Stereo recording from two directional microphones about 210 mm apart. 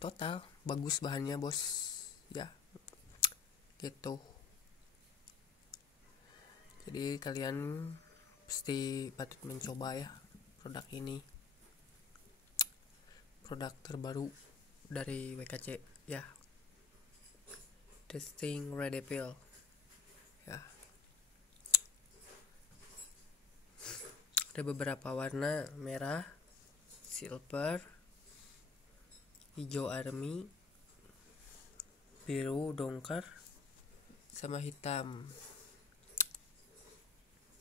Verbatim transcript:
total bagus bahannya bos ya gitu. Jadi kalian pasti patut mencoba ya produk ini, produk terbaru dari W K C ya, The Stingray Pill ya. Ada beberapa warna, merah, silver, hijau army, biru dongker, sama hitam.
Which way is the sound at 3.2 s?
20° left (ahead or behind).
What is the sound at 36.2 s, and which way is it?
Scissors, 10° left (ahead or behind).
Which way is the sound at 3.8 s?
20° left (ahead or behind).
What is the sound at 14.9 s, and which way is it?
Speech, 5° left (ahead or behind).